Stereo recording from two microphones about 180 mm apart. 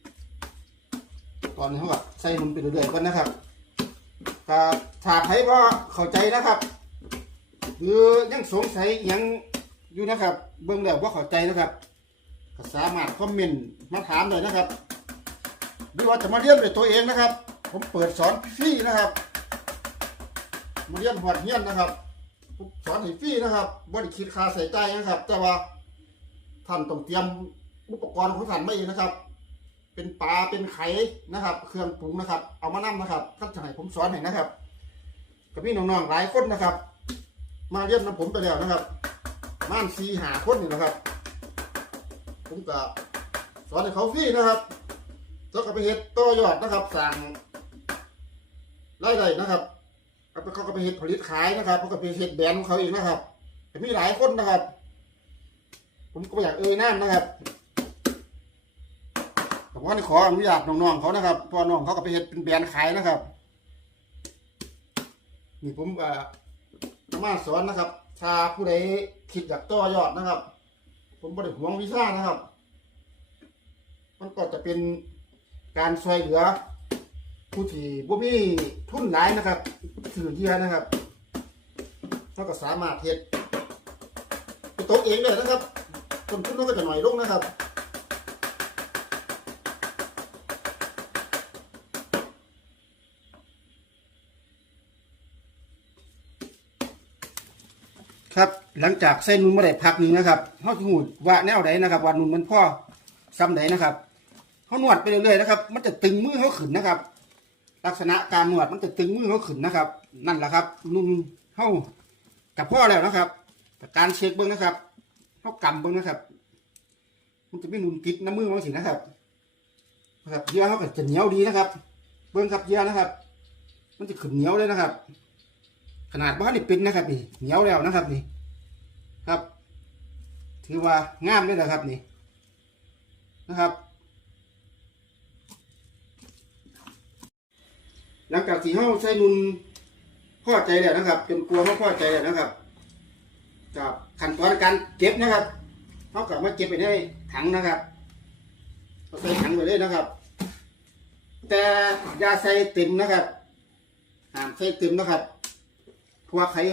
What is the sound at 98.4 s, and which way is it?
Speech, 70° right (ahead or behind).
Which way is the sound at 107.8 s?
50° right (ahead or behind).